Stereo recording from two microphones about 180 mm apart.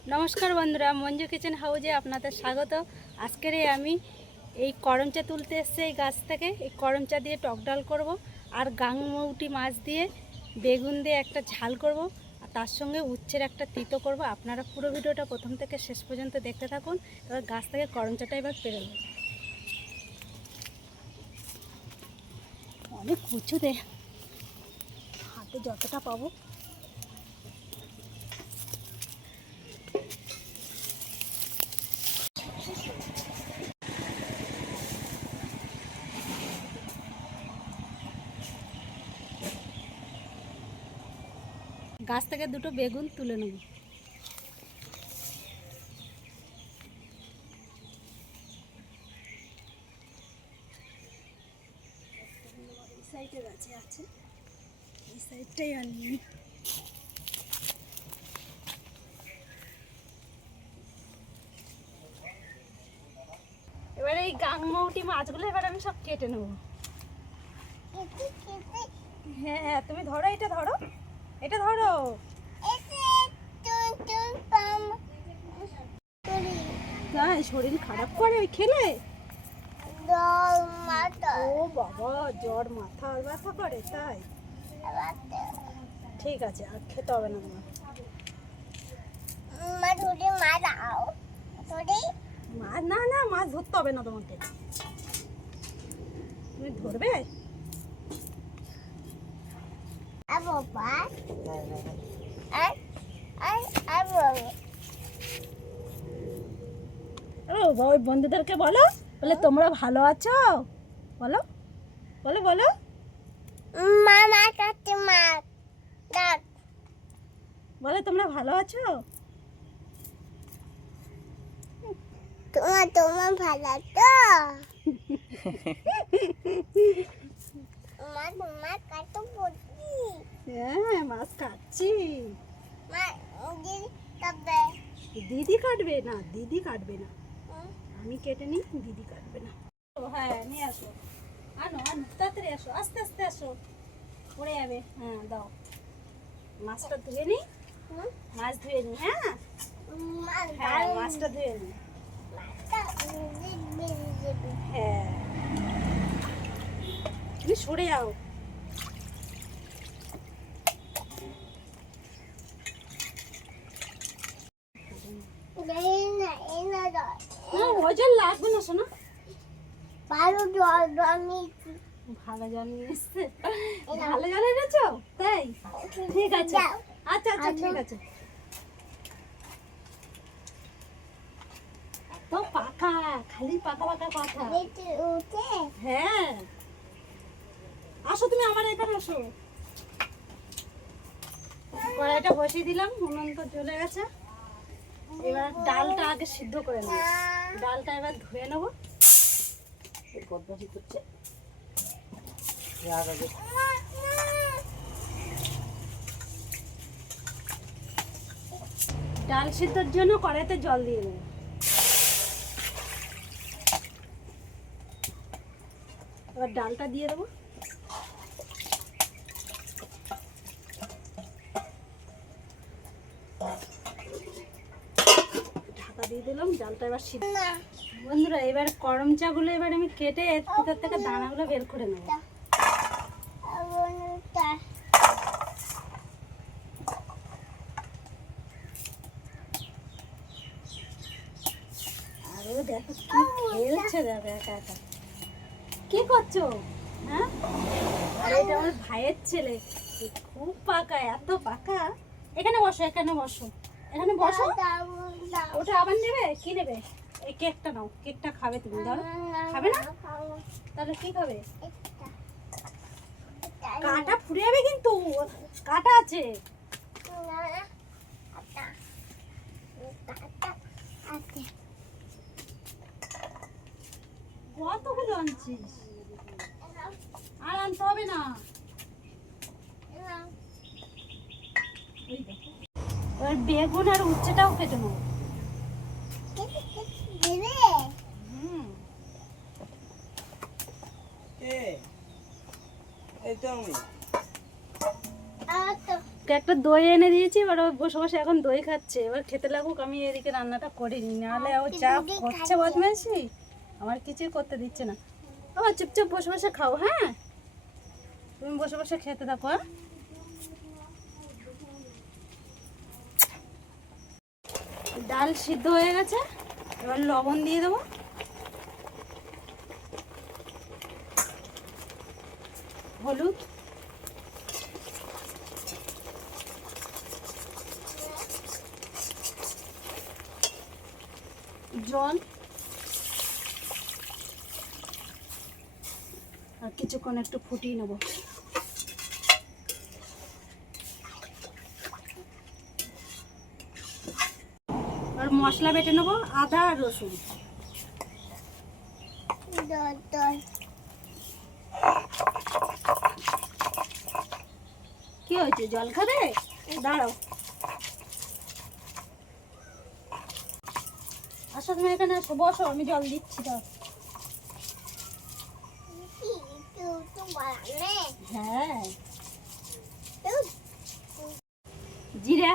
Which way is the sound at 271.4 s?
Centre (ahead or behind).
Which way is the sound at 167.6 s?
30° right (ahead or behind).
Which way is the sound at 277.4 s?
10° left (ahead or behind).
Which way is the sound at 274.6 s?
10° left (ahead or behind).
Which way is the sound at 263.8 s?
20° left (ahead or behind).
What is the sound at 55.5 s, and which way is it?
Speech, 55° left (ahead or behind).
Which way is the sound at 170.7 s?
Centre (ahead or behind).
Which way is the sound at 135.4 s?
10° left (ahead or behind).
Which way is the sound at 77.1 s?
20° left (ahead or behind).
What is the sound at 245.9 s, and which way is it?
Speech, 20° right (ahead or behind).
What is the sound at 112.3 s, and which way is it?
Speech, 40° left (ahead or behind).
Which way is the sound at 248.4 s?
10° left (ahead or behind).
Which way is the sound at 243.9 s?
5° right (ahead or behind).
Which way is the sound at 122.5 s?
15° left (ahead or behind).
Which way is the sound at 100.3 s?
5° left (ahead or behind).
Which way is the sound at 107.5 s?
40° left (ahead or behind).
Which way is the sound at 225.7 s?
5° left (ahead or behind).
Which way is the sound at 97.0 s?
15° left (ahead or behind).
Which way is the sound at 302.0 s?
10° left (ahead or behind).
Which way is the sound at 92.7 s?
15° left (ahead or behind).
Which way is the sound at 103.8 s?
5° left (ahead or behind).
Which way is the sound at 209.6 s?
Centre (ahead or behind).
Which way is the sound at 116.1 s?
5° left (ahead or behind).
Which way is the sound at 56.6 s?
30° left (ahead or behind).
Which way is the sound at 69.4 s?
10° left (ahead or behind).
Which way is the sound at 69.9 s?
10° left (ahead or behind).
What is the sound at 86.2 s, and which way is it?
A woman's voice, 15° left (ahead or behind).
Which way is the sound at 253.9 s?
5° right (ahead or behind).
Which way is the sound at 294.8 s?
5° left (ahead or behind).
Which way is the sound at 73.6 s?
10° right (ahead or behind).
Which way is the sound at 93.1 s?
15° left (ahead or behind).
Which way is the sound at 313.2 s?
15° left (ahead or behind).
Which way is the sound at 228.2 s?
Centre (ahead or behind).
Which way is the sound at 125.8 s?
45° left (ahead or behind).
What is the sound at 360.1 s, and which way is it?
Biting, centre (ahead or behind).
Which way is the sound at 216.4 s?
10° left (ahead or behind).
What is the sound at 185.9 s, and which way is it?
A child's voice, 5° right (ahead or behind).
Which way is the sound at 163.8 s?
Centre (ahead or behind).